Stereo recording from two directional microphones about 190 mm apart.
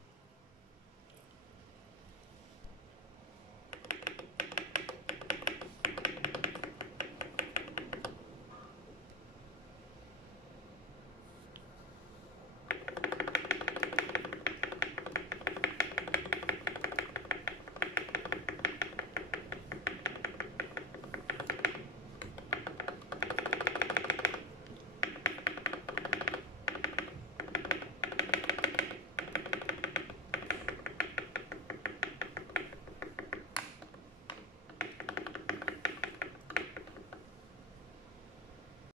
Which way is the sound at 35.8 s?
15° left (ahead or behind).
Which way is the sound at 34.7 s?
5° left (ahead or behind).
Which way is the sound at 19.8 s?
15° left (ahead or behind).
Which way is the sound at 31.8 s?
15° left (ahead or behind).